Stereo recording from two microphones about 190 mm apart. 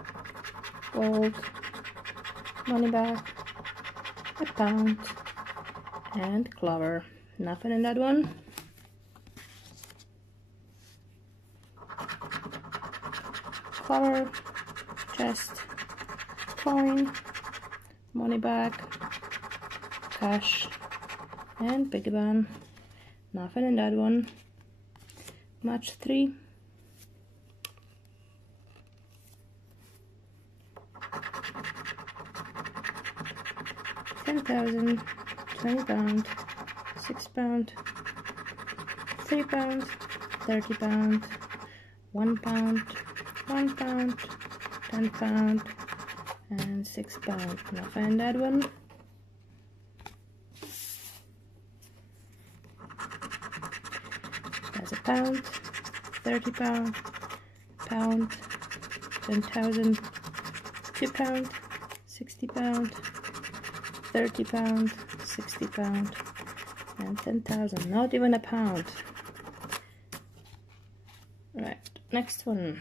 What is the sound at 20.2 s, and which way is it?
Speech, 10° left (ahead or behind).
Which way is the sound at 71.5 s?
5° left (ahead or behind).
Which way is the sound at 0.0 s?
10° left (ahead or behind).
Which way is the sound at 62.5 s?
Centre (ahead or behind).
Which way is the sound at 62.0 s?
10° left (ahead or behind).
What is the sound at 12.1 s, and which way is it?
Scratch, 15° right (ahead or behind).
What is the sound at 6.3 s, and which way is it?
Speech, 10° left (ahead or behind).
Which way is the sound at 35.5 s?
Centre (ahead or behind).